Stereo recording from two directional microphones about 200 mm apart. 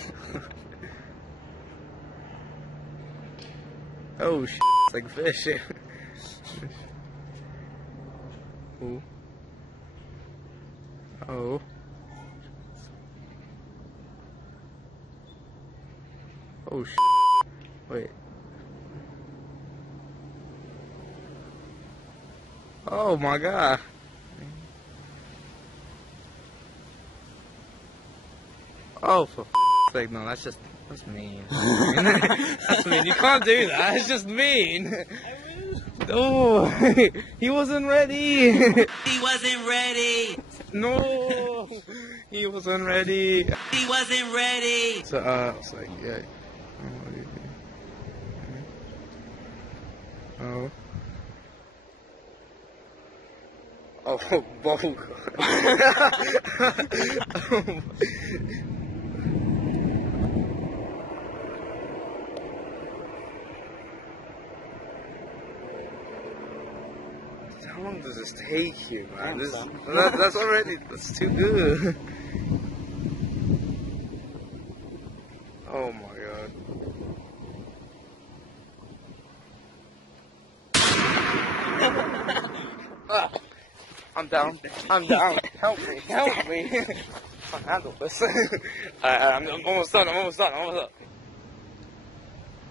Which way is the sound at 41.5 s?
30° right (ahead or behind).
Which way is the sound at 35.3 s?
40° left (ahead or behind).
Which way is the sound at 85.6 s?
10° right (ahead or behind).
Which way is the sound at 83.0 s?
15° right (ahead or behind).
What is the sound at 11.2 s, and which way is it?
Speech, 5° right (ahead or behind).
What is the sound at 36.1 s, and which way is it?
A man's voice, centre (ahead or behind).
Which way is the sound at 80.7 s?
Centre (ahead or behind).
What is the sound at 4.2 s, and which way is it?
Speech, 10° right (ahead or behind).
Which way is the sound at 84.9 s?
20° left (ahead or behind).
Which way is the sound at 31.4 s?
20° left (ahead or behind).